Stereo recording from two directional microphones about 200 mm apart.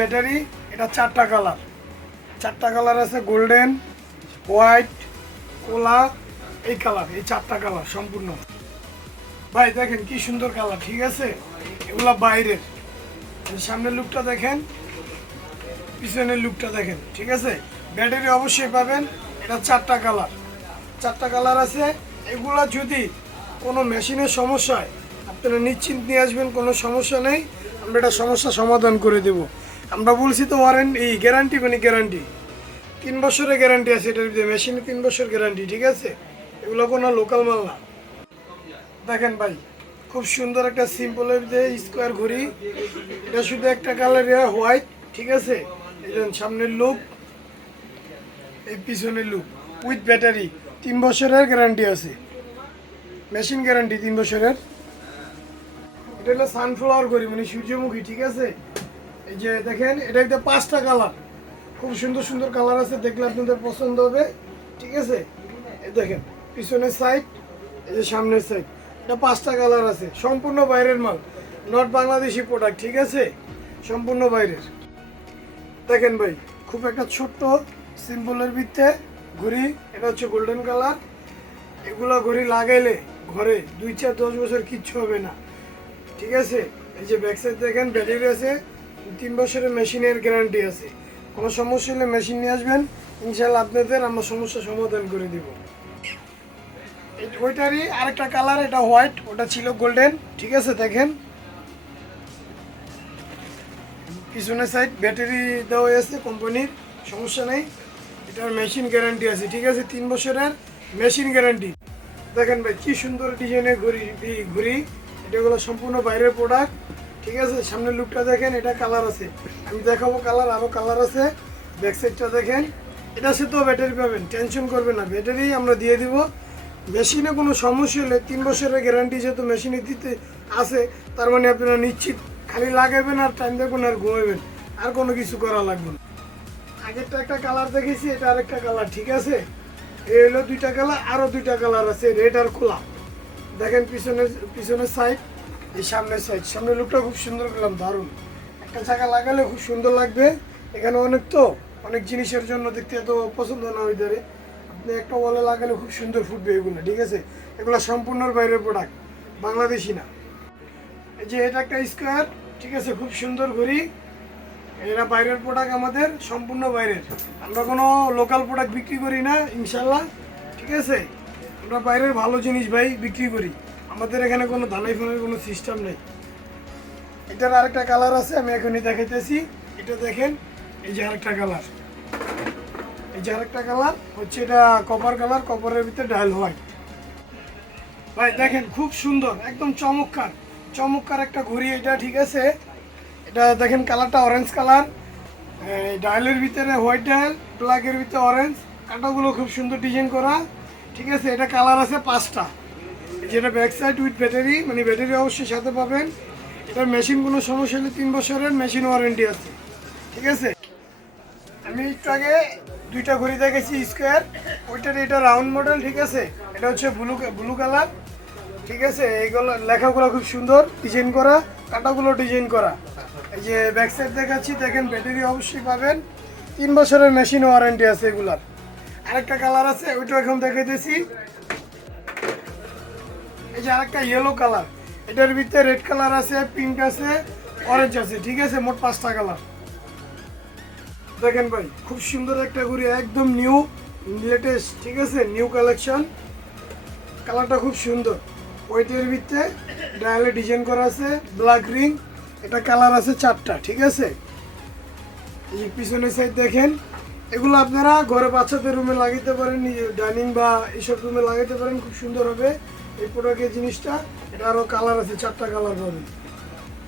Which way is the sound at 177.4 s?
15° left (ahead or behind).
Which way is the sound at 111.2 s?
5° right (ahead or behind).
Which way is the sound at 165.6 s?
5° left (ahead or behind).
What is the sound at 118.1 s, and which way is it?
Speech, 5° left (ahead or behind).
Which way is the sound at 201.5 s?
10° left (ahead or behind).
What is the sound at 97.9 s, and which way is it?
Speech, centre (ahead or behind).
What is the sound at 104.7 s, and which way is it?
Speech, centre (ahead or behind).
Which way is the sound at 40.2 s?
Centre (ahead or behind).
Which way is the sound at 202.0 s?
10° right (ahead or behind).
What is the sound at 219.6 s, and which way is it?
Speech, 10° left (ahead or behind).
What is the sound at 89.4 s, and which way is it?
Speech, 5° left (ahead or behind).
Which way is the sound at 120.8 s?
15° left (ahead or behind).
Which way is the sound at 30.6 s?
Centre (ahead or behind).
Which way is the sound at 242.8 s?
10° left (ahead or behind).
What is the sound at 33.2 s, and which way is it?
A man's voice, 5° right (ahead or behind).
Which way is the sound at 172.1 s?
10° left (ahead or behind).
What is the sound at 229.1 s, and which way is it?
Speech, centre (ahead or behind).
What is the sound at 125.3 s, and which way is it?
Speech, 10° left (ahead or behind).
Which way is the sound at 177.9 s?
15° left (ahead or behind).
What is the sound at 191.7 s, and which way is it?
Speech, 10° left (ahead or behind).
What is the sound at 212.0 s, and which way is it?
A woman's voice, centre (ahead or behind).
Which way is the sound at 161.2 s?
5° left (ahead or behind).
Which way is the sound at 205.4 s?
Centre (ahead or behind).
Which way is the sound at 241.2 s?
Centre (ahead or behind).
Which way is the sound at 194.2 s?
5° left (ahead or behind).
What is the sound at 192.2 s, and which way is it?
Speech, centre (ahead or behind).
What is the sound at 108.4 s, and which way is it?
Speech, centre (ahead or behind).